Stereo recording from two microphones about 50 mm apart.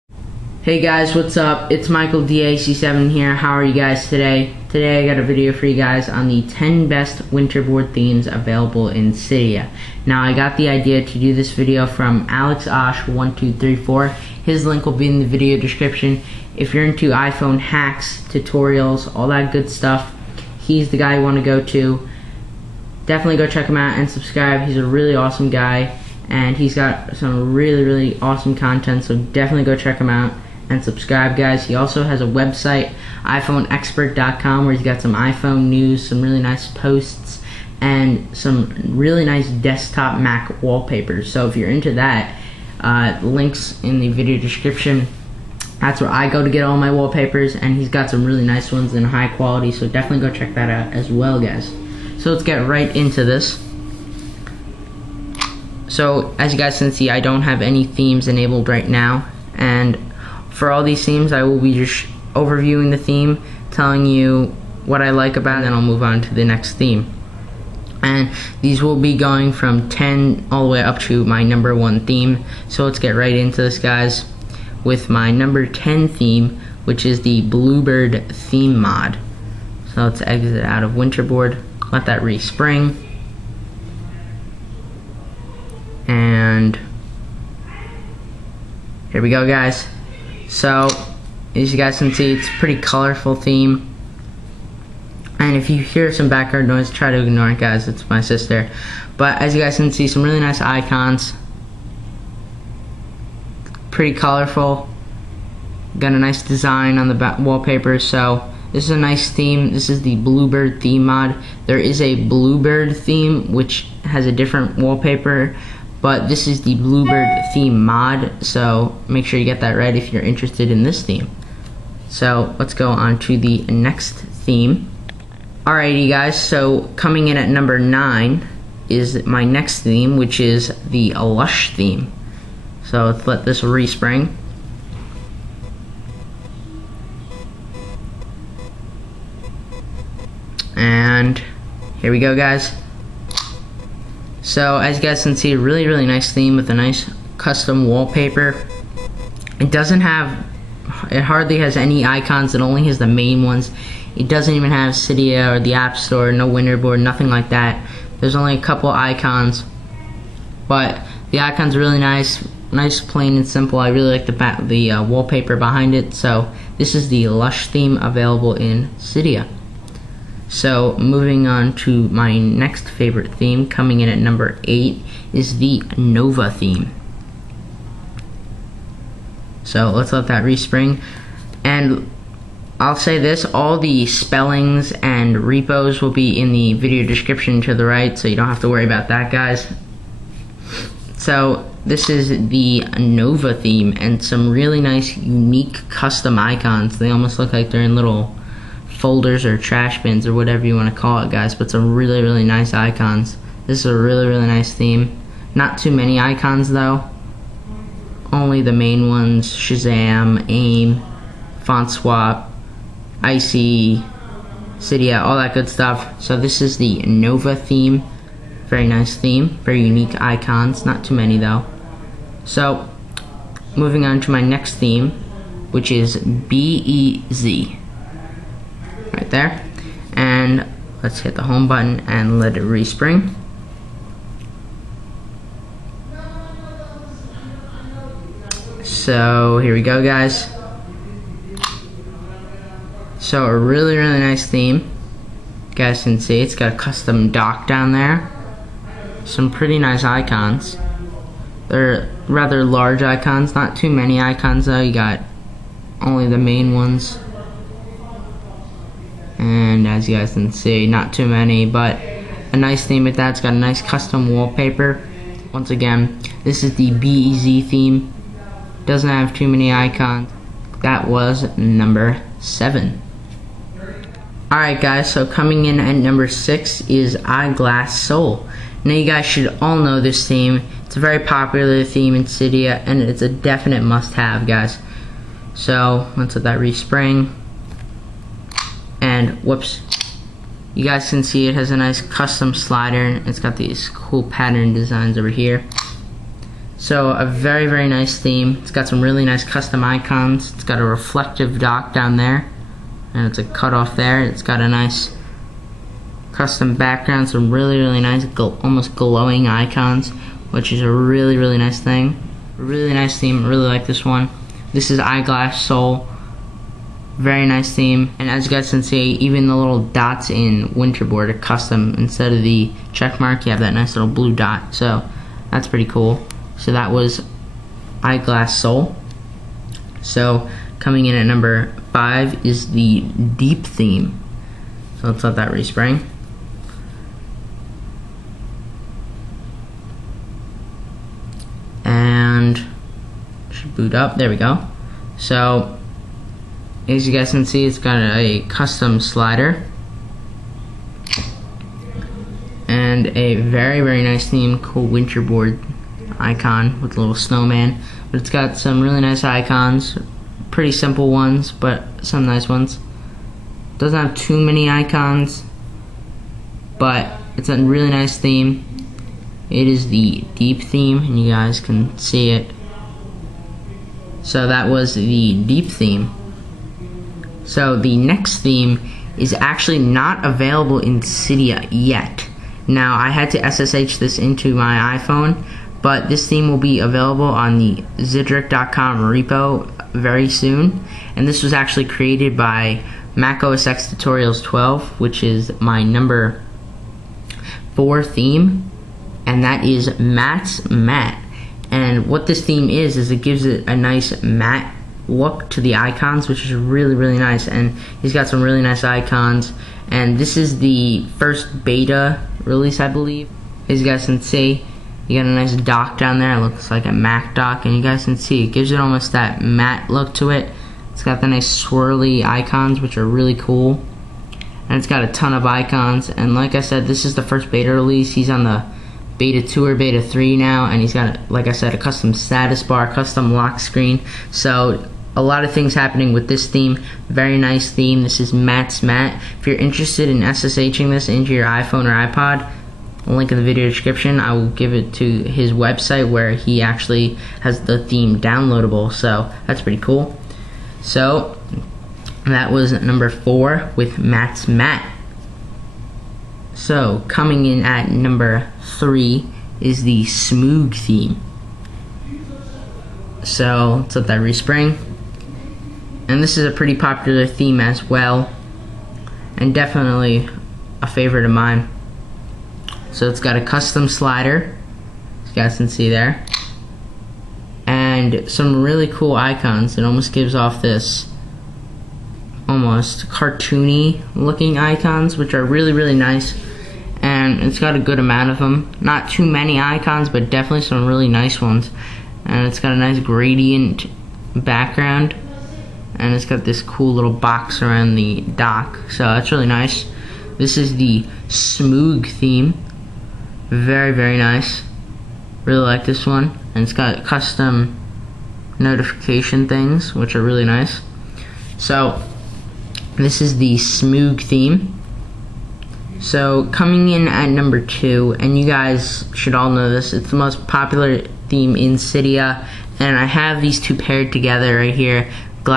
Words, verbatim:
Hey guys, what's up? It's Michael D A C seven here. How are you guys today? Today I got a video for you guys on the ten best winterboard themes available in Cydia. Now I got the idea to do this video from Alex Osh one two three four. His link will be in the video description. If you're into iPhone hacks, tutorials, all that good stuff, he's the guy you want to go to. Definitely go check him out and subscribe. He's a really awesome guy and he's got some really really awesome content, so definitely go check him out and subscribe, guys. He also has a website, iPhone expert dot com, where he's got some iPhone news, some really nice posts, and some really nice desktop Mac wallpapers. So if you're into that, uh, links in the video description. That's where I go to get all my wallpapers, and he's got some really nice ones in high quality, so definitely go check that out as well, guys. So let's get right into this. So as you guys can see, I don't have any themes enabled right now, and for all these themes I will be just overviewing the theme, telling you what I like about it, and then I'll move on to the next theme. And these will be going from ten all the way up to my number one theme. So let's get right into this, guys, with my number ten theme, which is the Bluebird theme mod. So let's exit out of Winterboard, let that respring, and here we go, guys. So as you guys can see, it's a pretty colorful theme, and if you hear some background noise, try to ignore it, guys. It's my sister. But as you guys can see, some really nice icons, pretty colorful, got a nice design on the back wallpaper. So this is a nice theme. This is the Bluebird theme mod. There is a Bluebird theme which has a different wallpaper, but this is the Bluebird theme mod, so make sure you get that right if you're interested in this theme. So let's go on to the next theme. Alrighty, guys, so coming in at number nine is my next theme, which is the Lush theme. So let's let this respring. And here we go, guys. So as you guys can see, a really really nice theme with a nice custom wallpaper. It doesn't have, it hardly has any icons. It only has the main ones. It doesn't even have Cydia or the App Store, no Winterboard, nothing like that. There's only a couple icons, but the icons are really nice, nice, plain and simple. I really like the back, the uh, wallpaper behind it. So this is the Lush theme available in Cydia. So moving on to my next favorite theme, coming in at number eight, is the Nova theme. So let's let that respring. And I'll say this, all the spellings and repos will be in the video description to the right, so you don't have to worry about that, guys. So this is the Nova theme, and some really nice unique custom icons. They almost look like they're in little folders or trash bins or whatever you want to call it, guys, but some really really nice icons. This is a really really nice theme. Not too many icons though, only the main ones: Shazam, AIM, Font Swap, Icy, Cydia, all that good stuff. So this is the Nova theme. Very nice theme, very unique icons, not too many though. So moving on to my next theme, which is B E Z. Right there, and let's hit the home button and let it respring. So here we go, guys. So a really really nice theme. You guys can see it's got a custom dock down there, some pretty nice icons. They're rather large icons, not too many icons though. You got only the main ones. And as you guys can see, not too many, but a nice theme with that. It's got a nice custom wallpaper. Once again, this is the B E Z theme. Doesn't have too many icons. That was number seven. Alright guys, so coming in at number six is Eyeglass Soul. Now you guys should all know this theme. It's a very popular theme in Cydia, and it's a definite must-have, guys. So let's let that respring. And whoops. You guys can see it has a nice custom slider. It's got these cool pattern designs over here. So a very, very nice theme. It's got some really nice custom icons. It's got a reflective dock down there. And it's a cutoff there. It's got a nice custom background, some really, really nice, gl almost glowing icons, which is a really, really nice thing. Really nice theme. I really like this one. This is Eyeglass Soul. Very nice theme. And as you guys can see, even the little dots in Winterboard are custom. Instead of the check mark, you have that nice little blue dot. So that's pretty cool. So that was Eyeglass Soul. So coming in at number five is the Deep theme. So let's let that respring. And should boot up. There we go. So as you guys can see, it's got a custom slider and a very, very nice theme, cool Winterboard icon with a little snowman. But it's got some really nice icons, pretty simple ones, but some nice ones. Doesn't have too many icons, but it's a really nice theme. It is the Deep theme, and you guys can see it. So that was the Deep theme. So the next theme is actually not available in Cydia yet. Now I had to S S H this into my iPhone, but this theme will be available on the Zidric dot com repo very soon. And this was actually created by Mac O S X Tutorials twelve, which is my number four theme, and that is Matt's Matte. And what this theme is, is it gives it a nice matte look to the icons, which is really, really nice. And he's got some really nice icons. And this is the first beta release, I believe. As you guys can see, you got a nice dock down there. It looks like a Mac dock, and you guys can see it gives it almost that matte look to it. It's got the nice swirly icons, which are really cool. And it's got a ton of icons. And like I said, this is the first beta release. He's on the beta two or beta three now, and he's got, like I said, a custom status bar, custom lock screen. So a lot of things happening with this theme. Very nice theme. This is Matt's Matte. If you're interested in SSHing this into your iPhone or iPod, a link in the video description. I will give it to his website where he actually has the theme downloadable. So that's pretty cool. So that was number four with Matt's Matte. So coming in at number three is the Smoog theme. So let's let that respring. And this is a pretty popular theme as well, and definitely a favorite of mine. So it's got a custom slider, as you guys can see there, and some really cool icons. It almost gives off this almost cartoony looking icons, which are really, really nice. And it's got a good amount of them. Not too many icons, but definitely some really nice ones. And it's got a nice gradient background, and it's got this cool little box around the dock. So that's really nice. This is the Smoog theme. Very, very nice. Really like this one. And it's got custom notification things, which are really nice. So this is the Smoog theme. So coming in at number two, and you guys should all know this, it's the most popular theme in Cydia, and I have these two paired together right here.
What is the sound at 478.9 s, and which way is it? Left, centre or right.
Speech, centre.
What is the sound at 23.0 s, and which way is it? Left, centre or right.
Speech, centre.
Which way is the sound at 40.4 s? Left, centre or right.
Centre.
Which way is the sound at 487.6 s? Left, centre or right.
Centre.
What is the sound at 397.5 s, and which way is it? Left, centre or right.
Speech, centre.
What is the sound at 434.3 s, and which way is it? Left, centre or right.
Speech, centre.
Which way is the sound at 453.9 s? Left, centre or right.
Centre.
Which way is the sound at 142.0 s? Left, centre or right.
Centre.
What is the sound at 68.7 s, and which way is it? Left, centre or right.
Speech, centre.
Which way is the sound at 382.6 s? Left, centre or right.
Centre.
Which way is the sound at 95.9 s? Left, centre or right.
Centre.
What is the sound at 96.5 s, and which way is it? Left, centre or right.
Speech, centre.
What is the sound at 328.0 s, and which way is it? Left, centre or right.
Speech, centre.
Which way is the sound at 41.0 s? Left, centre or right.
Centre.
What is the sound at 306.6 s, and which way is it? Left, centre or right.
Speech, centre.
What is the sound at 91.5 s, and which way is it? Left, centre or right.
Speech, centre.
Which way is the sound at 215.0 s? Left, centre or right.
Centre.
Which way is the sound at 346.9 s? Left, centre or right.
Centre.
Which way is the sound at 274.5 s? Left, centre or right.
Centre.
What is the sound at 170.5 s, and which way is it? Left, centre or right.
Speech, centre.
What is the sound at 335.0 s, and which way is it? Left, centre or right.
Speech, centre.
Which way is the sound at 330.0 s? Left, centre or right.
Centre.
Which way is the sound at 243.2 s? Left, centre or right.
Centre.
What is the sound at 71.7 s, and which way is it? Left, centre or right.
Speech, centre.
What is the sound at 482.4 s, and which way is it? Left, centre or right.
A man's voice, centre.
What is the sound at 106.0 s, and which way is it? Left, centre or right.
Speech, centre.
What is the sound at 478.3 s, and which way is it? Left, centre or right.
A man's voice, centre.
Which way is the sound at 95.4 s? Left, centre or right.
Centre.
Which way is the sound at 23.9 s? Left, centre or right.
Centre.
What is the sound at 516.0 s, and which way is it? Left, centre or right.
Speech, centre.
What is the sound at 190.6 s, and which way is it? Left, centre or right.
Sniff, centre.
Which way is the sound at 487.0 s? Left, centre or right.
Centre.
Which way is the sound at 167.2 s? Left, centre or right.
Centre.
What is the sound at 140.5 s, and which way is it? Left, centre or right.
Typing, centre.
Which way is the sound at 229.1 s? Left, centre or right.
Centre.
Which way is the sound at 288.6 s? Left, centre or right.
Centre.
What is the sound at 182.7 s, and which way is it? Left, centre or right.
A man's voice, centre.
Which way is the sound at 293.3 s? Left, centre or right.
Centre.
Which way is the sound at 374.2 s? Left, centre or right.
Centre.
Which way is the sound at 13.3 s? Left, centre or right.
Centre.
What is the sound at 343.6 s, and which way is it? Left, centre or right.
Speech, centre.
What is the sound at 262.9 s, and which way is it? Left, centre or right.
Speech, centre.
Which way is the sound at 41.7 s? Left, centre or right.
Centre.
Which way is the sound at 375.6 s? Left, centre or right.
Centre.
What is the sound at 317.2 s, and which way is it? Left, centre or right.
Speech, centre.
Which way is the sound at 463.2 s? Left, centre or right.
Centre.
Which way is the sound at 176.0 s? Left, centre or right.
Centre.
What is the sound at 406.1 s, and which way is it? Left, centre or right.
Speech, centre.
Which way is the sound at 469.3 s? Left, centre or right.
Centre.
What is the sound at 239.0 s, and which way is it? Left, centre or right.
Speech, centre.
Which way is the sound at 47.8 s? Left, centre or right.
Centre.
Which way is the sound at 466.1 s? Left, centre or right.
Centre.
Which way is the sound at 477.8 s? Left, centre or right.
Centre.